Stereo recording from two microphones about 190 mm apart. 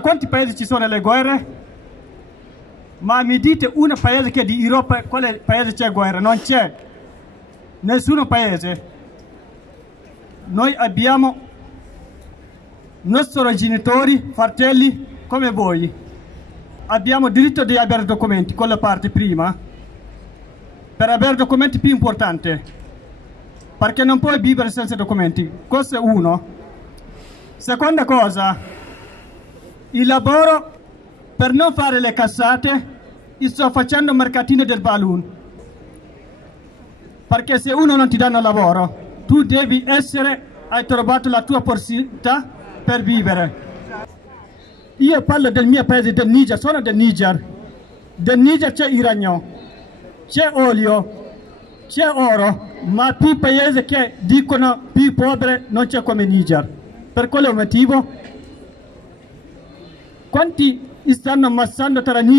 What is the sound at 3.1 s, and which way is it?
A man's voice, 15° left (ahead or behind).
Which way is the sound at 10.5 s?
15° left (ahead or behind).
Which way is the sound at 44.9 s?
20° left (ahead or behind).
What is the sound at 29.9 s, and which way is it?
A man's voice, 15° left (ahead or behind).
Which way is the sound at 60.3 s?
20° left (ahead or behind).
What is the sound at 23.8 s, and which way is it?
A man's voice, 15° left (ahead or behind).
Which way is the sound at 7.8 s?
15° left (ahead or behind).